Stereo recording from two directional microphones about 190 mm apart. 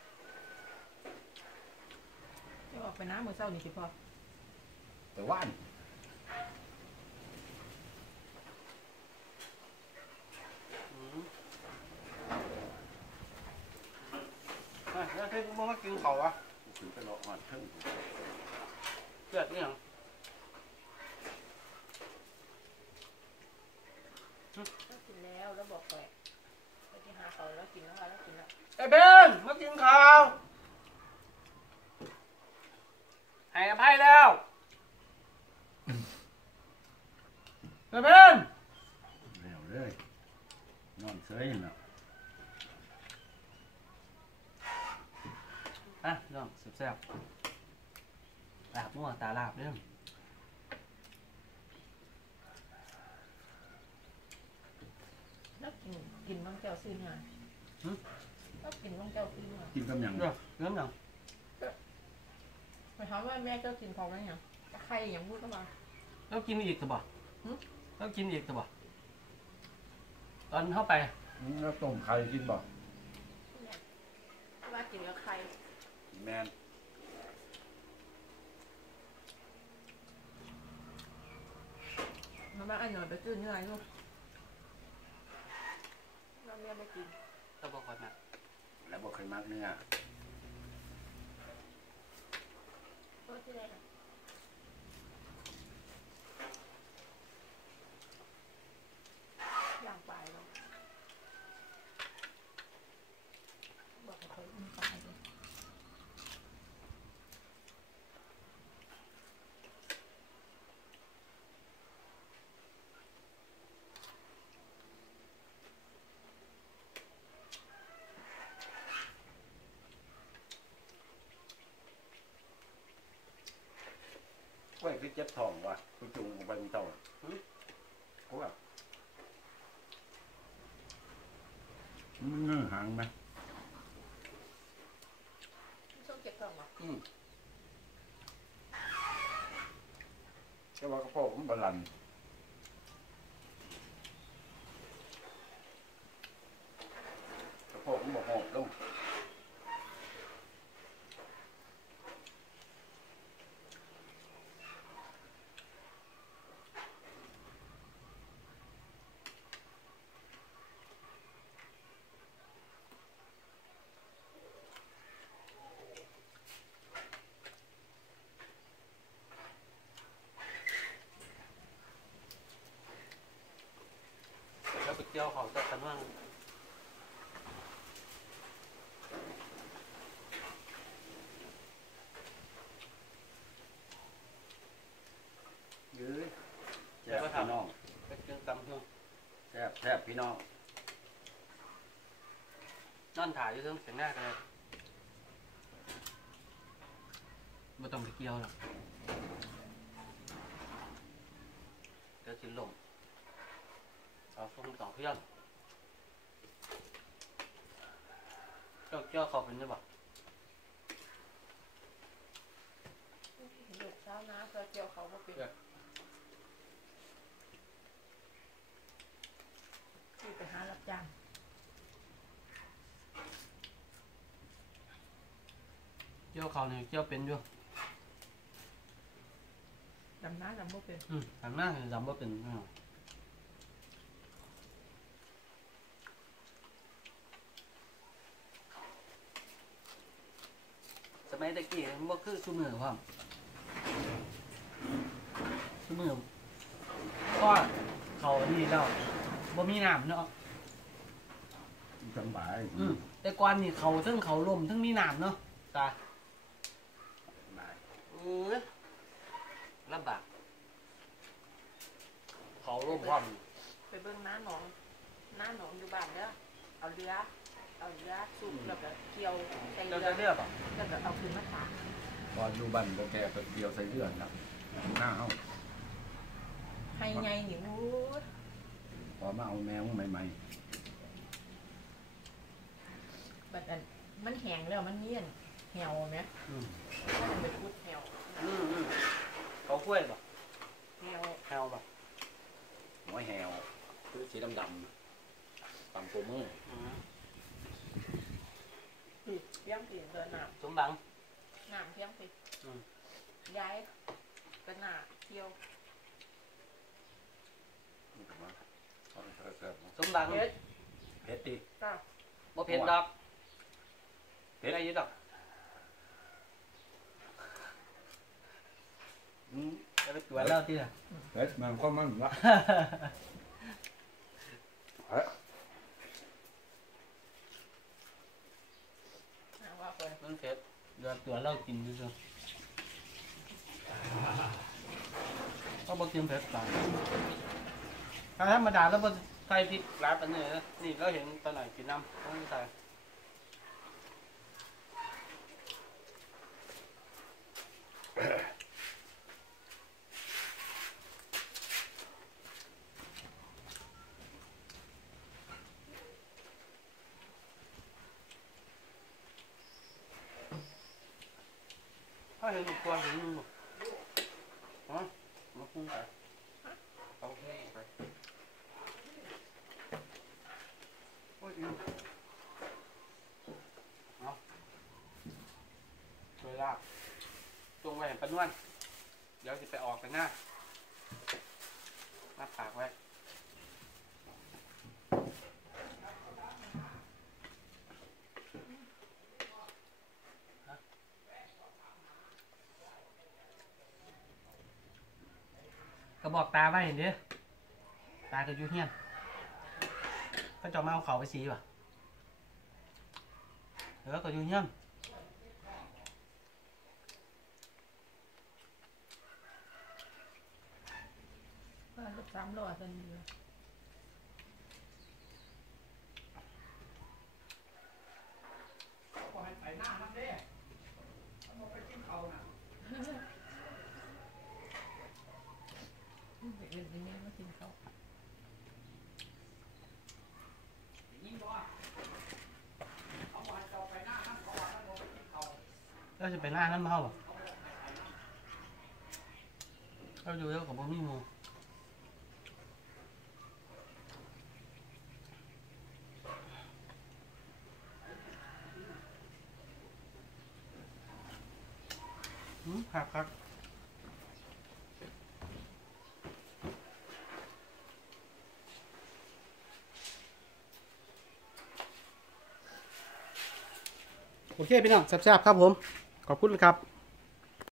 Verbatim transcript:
จะออกไปน้ำมือเศร้านี่สิพ่อแต่ว่านแล้วเท่มึงมากินเขาวะถึงไปรออ่อนเพิ่งเลือดนี่หรอก็กินแล้วแล้วบอกแกไปที่หาเขาแล้วกินแล้วแล้วกินแล้วไอ้เบนมากินข้าวให้อภัยแล้วไอ้เบนเร็วเลยนอนเฉยเนาะอ่ะน้องแซ่บๆลาบมั่วตาลาบเรื่องแล้วกินกินบางเจ้าซื้อไงแล้วกินบางเจ้าซื้อไงกินกับอย่างเนาะเรื่องอย่างไปถามว่าแม่เจ้ากินพอไหมเนี่ยใครอย่างพูดก็มาแล้วกินอีกตัวบ่แล้วกินอีกตัวบ่ตอนเข้าไปแล้วต้มไข่กินบ่ว่ากินกับไข่แมนมาบ้านไอ้หน่อยไปซื้อเนื้อลูกเราเนื้อไปกินเราบอกคนมากแล้วบอกเคยมากเนื้อก็ที่ไหนอย่างไปเนาะบอกให้เขาอุ่นไปเลยไว้คือเจ็บท้องว่ะคือจุงออกไปมันเต่ากูว่ามันเงื้อหางไหมช่วงเจ็บท้องอ่ะอืมแค่ว่ากระเพาะมันบาลันกระเพาะมันบอกหอบลงเกี่ยวเขาจะกันว่างยื้อแซ่บพี่น้องเป็นเครื่องตำเครื่องแซ่บแซ่บพี่น้องนอนถ่ายอยู่เรื่องเสียงหน้ากันเลยไม่ต้องไปเกี่ยวหรอกเดี๋ยวจิ้นลมเอาส้มสองเพื่อนเจ้าเจ้าเขาเป็นได้ปะเด็กเช้านะเจ้าเจ้าเขาก็เป็นที่ไปหารับจ้างเจ้าเขาเนี่ยเจ้าเป็นด้วยดำน้ำดำบ่เป็นอืมดำน้ำดำบ่เป็น สมัยตะกี้มันบ่คือซุมื้อพร้อมซุมื้อก็เขานี่แล้วบ่มีน้ำเนาะสบายอืมแต่ก่อนนี่เขาทั้งเขาลมทั้งมีน้ำเนาะตาเออลำบากเขาลมพร้อมไปเบิ่งน้าหนองน้าหนองอยู่บ้านเด้อเอาเรือเอาเรือสูบแล้วก็เกี่ยวใส่เรือแล้วก็เอาขึ้นมาตากตอนอยู่บ้านบ่แก่ก็เกี่ยวใส่เรือครับหน้าเฮาให้ไงนี่มูดพอมาเอาแมวใหม่ๆบัดอันมันแห้งแล้วมันเนียนเหี่ยวไหมอืมมันเป็นพุดเหี่ยวอืมอืมเขากล้วยป่ะเหี่ยวเหี่ยวป่ะหัวเหี่ยวคือสีดำๆปั๊มโฟมืออืมเพียงปีเดินหนาสมบังหนามเพียงปีย้ายกันหนาเที่ยวสมบังเผ็ดเผ็ดดิบ่เผ็ดดอกเผ็ดอะไรยี่ดอกอืมจะไปตัวแล้วที่น่ะเผ็ดมันก็มันละเฮ้ยว่าไปมันเผ็ดเดือดตัวเรากินดูสิเขาบอกกินเผ็ดต่างถ้าธรรมดาแล้วมันใส่พริกลาบอันนี้นี่เราเห็นตอนไหนกินน้ำต้องใส่ถ้าเห็นลูกตัวเห็นลูกฮะมาพุ่งไปเอาพุ่งไปโอ้ยเอาช่วยลากตรงไว้ปะนวลเดี๋ยวจะไปออกกันหน้ามาปากไว้ก็บอกตาไว้เห็นดิตาก็อยู่เฮียนก็จะมาเอาเขาไปสีป่ะแล้วก็อยู่เฮียนก็ลูกสามหลอดกันอยู่ก็ให้ไปหน้านั่นเด้เอาไปกินเขาน่ะเด็กเล่นอย่างนี้มากินเขายิ่งบ่เอาไปเอาไปหน้านั่นเขาว่านั่นไปกินเขาเราจะไปหน้านั่นมาเหรอเราอยู่แล้วกับบ่มีหมู่หืมครับครับโอเคพี่น้องแซ่บๆครับผมขอบคุณครับ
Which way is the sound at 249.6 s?
Centre (ahead or behind).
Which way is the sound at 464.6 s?
40° right (ahead or behind).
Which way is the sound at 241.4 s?
Centre (ahead or behind).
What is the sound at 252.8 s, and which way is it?
Speech, centre (ahead or behind).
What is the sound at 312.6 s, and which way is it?
Speech, centre (ahead or behind).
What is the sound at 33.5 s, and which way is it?
Speech, centre (ahead or behind).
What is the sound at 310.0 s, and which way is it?
Speech, 10° left (ahead or behind).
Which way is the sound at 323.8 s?
55° right (ahead or behind).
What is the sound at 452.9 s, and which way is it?
Speech, centre (ahead or behind).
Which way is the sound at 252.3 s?
15° right (ahead or behind).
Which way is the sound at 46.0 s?
Centre (ahead or behind).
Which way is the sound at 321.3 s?
30° right (ahead or behind).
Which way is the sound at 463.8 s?
55° right (ahead or behind).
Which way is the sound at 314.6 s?
Centre (ahead or behind).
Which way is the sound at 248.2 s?
5° left (ahead or behind).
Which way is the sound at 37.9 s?
Centre (ahead or behind).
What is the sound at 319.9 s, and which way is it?
Speech, centre (ahead or behind).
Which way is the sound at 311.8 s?
15° left (ahead or behind).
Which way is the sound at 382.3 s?
Centre (ahead or behind).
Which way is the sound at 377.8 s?
5° left (ahead or behind).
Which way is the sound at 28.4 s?
Centre (ahead or behind).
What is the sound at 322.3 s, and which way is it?
Speech, centre (ahead or behind).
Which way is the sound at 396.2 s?
Centre (ahead or behind).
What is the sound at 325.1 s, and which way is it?
Speech, 15° left (ahead or behind).